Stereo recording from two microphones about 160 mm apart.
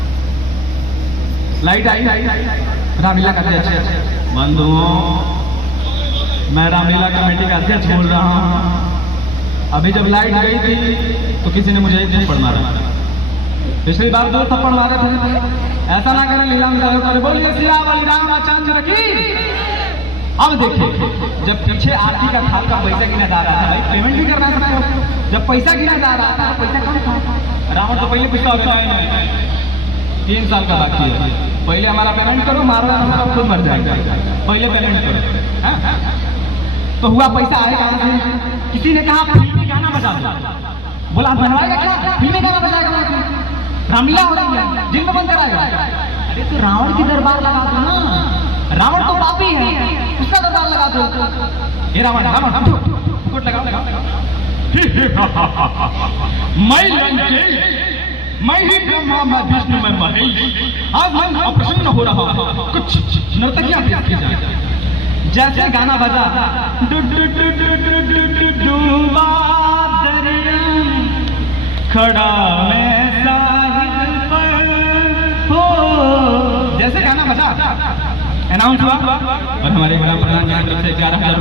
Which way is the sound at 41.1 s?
30° right (ahead or behind).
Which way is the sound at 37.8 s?
30° right (ahead or behind).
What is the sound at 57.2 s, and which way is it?
Speech, 35° left (ahead or behind).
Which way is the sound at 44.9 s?
30° right (ahead or behind).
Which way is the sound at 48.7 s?
30° right (ahead or behind).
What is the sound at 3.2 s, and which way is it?
A man's voice, 35° right (ahead or behind).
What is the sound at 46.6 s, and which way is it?
Speech, 35° right (ahead or behind).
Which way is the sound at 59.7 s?
35° left (ahead or behind).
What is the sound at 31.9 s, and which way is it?
A man's voice, 25° right (ahead or behind).